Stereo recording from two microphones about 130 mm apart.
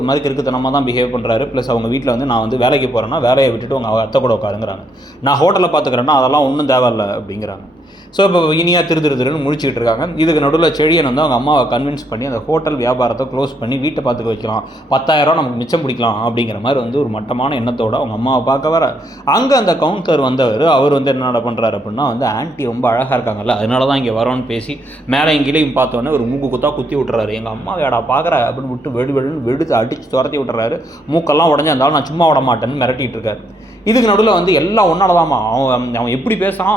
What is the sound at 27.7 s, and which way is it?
A man's voice, 15° left (ahead or behind).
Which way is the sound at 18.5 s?
25° left (ahead or behind).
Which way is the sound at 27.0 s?
Centre (ahead or behind).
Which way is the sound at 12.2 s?
25° left (ahead or behind).